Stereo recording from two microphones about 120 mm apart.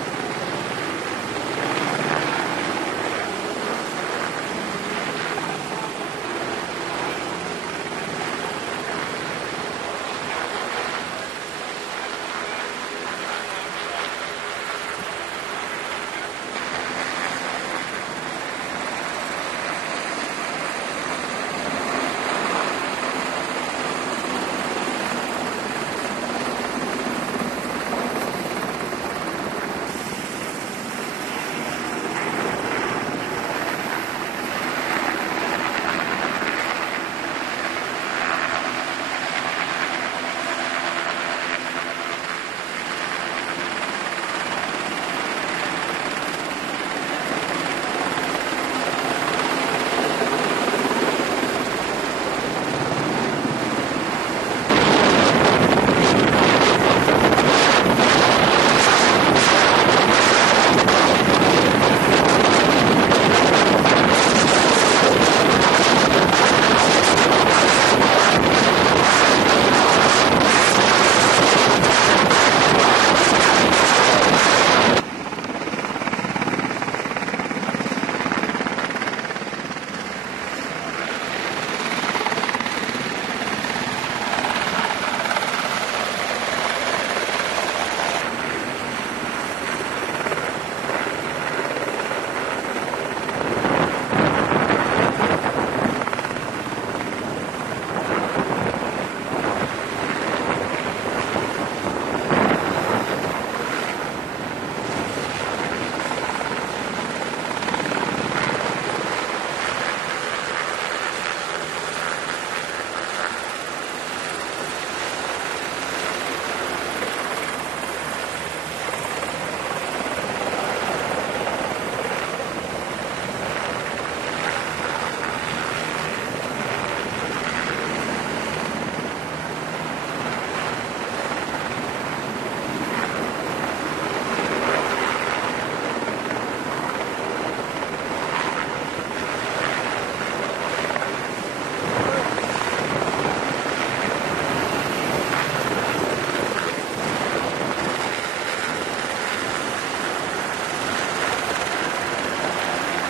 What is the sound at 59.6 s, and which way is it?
Wind noise, 50° left (ahead or behind).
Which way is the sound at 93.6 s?
35° left (ahead or behind).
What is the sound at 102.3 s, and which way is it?
Wind noise, 40° left (ahead or behind).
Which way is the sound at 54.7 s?
50° left (ahead or behind).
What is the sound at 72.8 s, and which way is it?
Boat, 50° left (ahead or behind).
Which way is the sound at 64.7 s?
35° left (ahead or behind).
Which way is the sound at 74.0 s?
55° left (ahead or behind).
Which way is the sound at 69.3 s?
55° left (ahead or behind).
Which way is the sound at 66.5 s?
55° left (ahead or behind).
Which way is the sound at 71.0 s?
30° left (ahead or behind).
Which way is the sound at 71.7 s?
35° left (ahead or behind).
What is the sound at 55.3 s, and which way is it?
Vehicle, 45° left (ahead or behind).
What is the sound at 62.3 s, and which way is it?
Vehicle, 55° left (ahead or behind).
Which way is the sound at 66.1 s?
60° left (ahead or behind).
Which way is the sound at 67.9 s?
50° left (ahead or behind).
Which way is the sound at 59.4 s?
50° left (ahead or behind).